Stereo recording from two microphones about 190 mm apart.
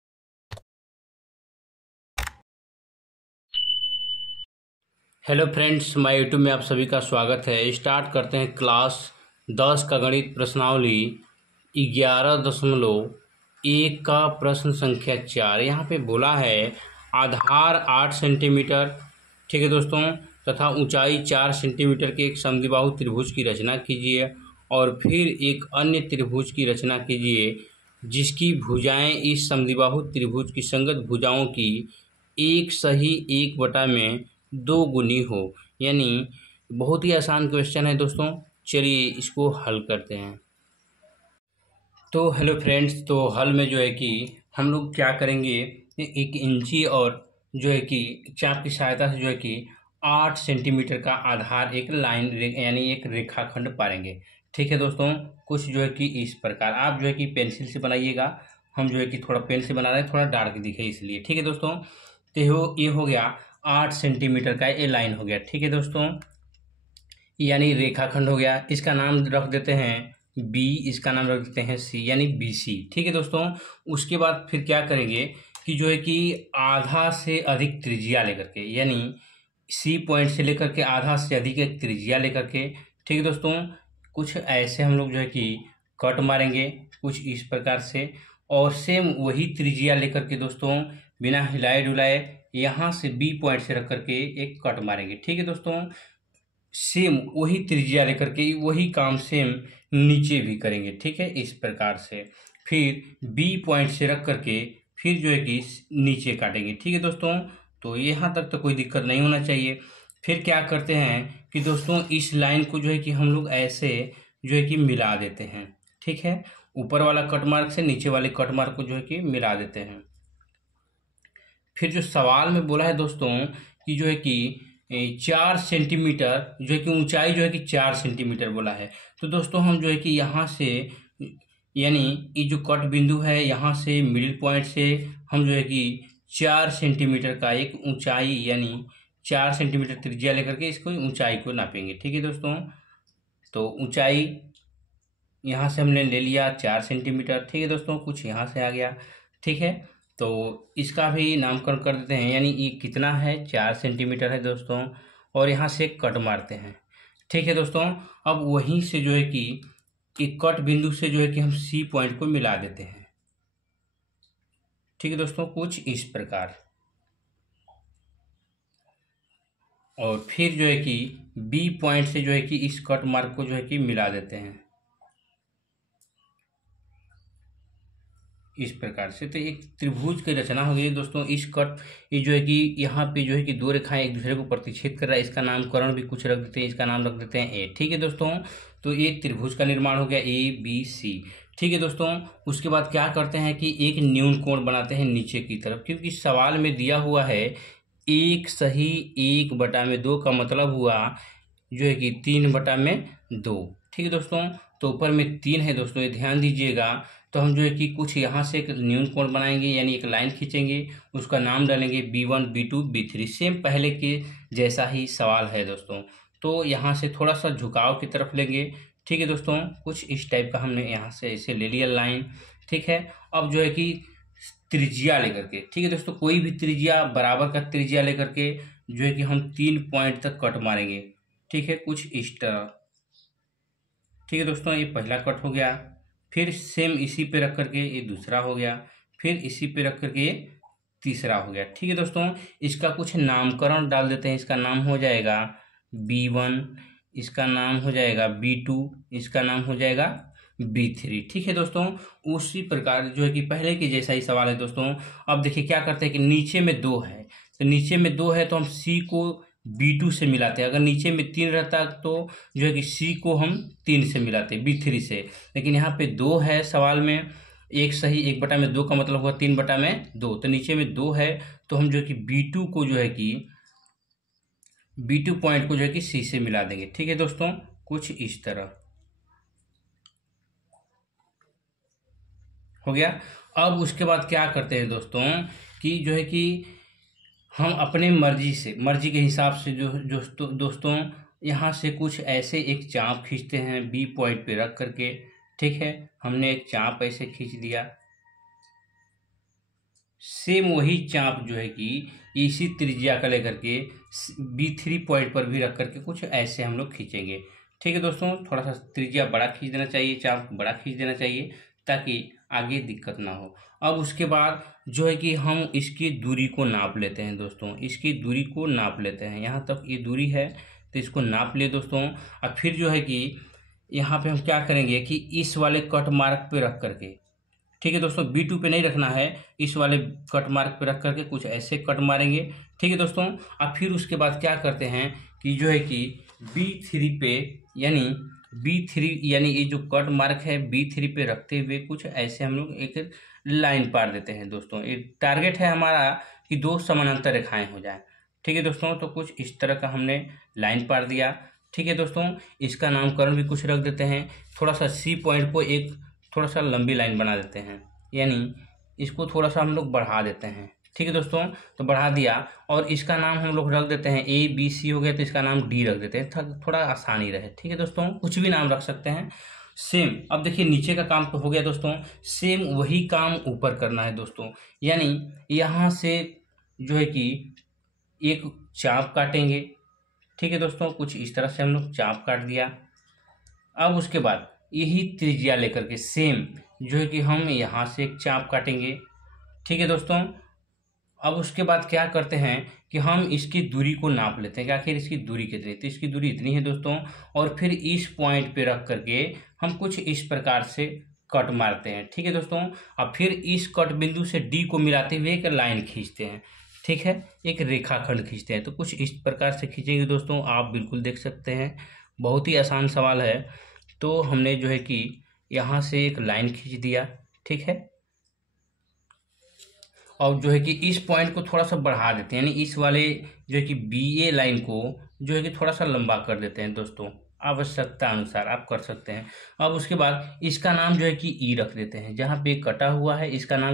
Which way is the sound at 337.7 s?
45° right (ahead or behind).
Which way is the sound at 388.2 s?
55° right (ahead or behind).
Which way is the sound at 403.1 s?
45° right (ahead or behind).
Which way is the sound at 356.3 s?
55° right (ahead or behind).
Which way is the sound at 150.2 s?
40° right (ahead or behind).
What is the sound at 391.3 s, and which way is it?
Speech, 50° right (ahead or behind).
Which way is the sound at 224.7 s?
40° right (ahead or behind).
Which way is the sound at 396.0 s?
60° right (ahead or behind).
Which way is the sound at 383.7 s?
50° right (ahead or behind).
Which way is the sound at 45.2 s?
25° right (ahead or behind).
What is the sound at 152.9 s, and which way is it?
Speech, 55° right (ahead or behind).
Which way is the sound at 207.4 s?
45° right (ahead or behind).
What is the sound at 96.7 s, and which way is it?
Speech, 40° right (ahead or behind).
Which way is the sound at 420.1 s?
55° right (ahead or behind).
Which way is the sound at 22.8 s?
35° right (ahead or behind).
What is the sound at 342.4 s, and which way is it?
Speech, 50° right (ahead or behind).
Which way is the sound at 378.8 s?
65° right (ahead or behind).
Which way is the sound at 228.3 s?
45° right (ahead or behind).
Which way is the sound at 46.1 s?
35° right (ahead or behind).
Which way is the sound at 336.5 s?
15° right (ahead or behind).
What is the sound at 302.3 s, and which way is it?
Speech, 45° right (ahead or behind).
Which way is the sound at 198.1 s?
45° right (ahead or behind).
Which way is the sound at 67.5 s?
55° right (ahead or behind).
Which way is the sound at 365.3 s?
60° right (ahead or behind).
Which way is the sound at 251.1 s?
35° right (ahead or behind).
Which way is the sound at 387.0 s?
60° right (ahead or behind).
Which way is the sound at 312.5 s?
45° right (ahead or behind).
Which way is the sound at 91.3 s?
45° right (ahead or behind).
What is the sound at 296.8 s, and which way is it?
Speech, 45° right (ahead or behind).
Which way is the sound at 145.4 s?
40° right (ahead or behind).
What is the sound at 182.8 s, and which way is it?
Speech, 60° right (ahead or behind).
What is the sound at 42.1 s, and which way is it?
Speech, 40° right (ahead or behind).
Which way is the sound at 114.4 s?
40° right (ahead or behind).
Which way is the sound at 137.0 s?
40° right (ahead or behind).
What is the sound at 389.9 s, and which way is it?
Speech, 60° right (ahead or behind).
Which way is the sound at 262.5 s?
45° right (ahead or behind).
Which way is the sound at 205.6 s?
45° right (ahead or behind).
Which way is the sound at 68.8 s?
55° right (ahead or behind).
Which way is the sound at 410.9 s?
45° right (ahead or behind).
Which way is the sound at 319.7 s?
50° right (ahead or behind).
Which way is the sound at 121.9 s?
40° right (ahead or behind).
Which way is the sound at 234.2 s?
40° right (ahead or behind).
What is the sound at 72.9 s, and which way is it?
Speech, 35° right (ahead or behind).